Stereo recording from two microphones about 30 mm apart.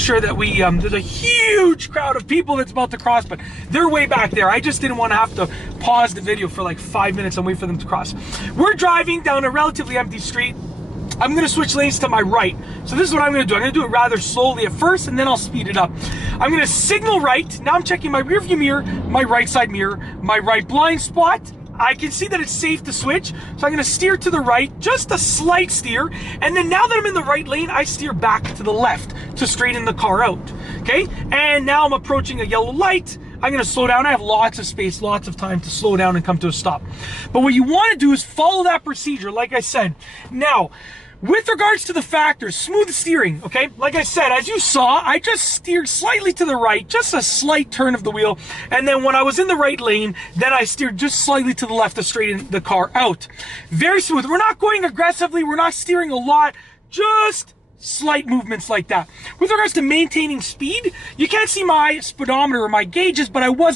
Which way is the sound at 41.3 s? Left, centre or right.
Centre.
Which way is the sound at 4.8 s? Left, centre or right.
Centre.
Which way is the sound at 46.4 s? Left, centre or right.
Centre.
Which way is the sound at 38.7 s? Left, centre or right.
Centre.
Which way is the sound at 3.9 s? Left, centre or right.
Centre.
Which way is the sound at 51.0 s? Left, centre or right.
Left.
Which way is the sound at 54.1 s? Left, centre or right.
Centre.